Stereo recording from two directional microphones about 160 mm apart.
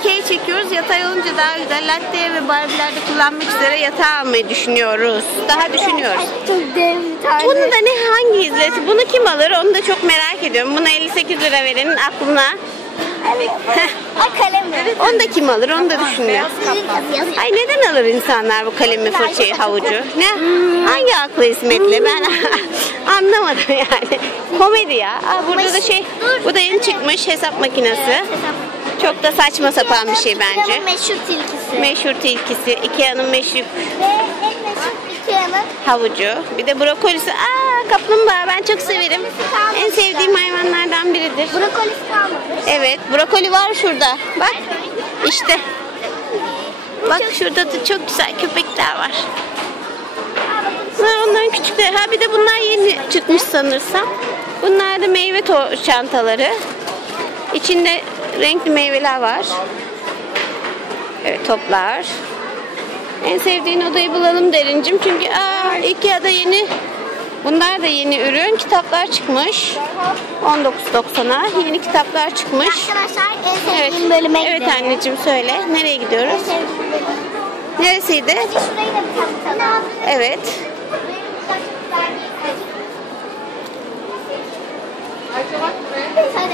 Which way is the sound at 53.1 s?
25° left (ahead or behind).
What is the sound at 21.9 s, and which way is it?
A woman's voice, 15° left (ahead or behind).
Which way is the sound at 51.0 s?
5° left (ahead or behind).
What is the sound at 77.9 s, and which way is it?
A woman's voice, 20° left (ahead or behind).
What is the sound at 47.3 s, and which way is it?
Speech, 15° left (ahead or behind).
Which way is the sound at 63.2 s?
15° left (ahead or behind).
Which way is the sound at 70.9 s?
15° left (ahead or behind).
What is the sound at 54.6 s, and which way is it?
A woman's voice, 5° left (ahead or behind).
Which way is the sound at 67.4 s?
15° left (ahead or behind).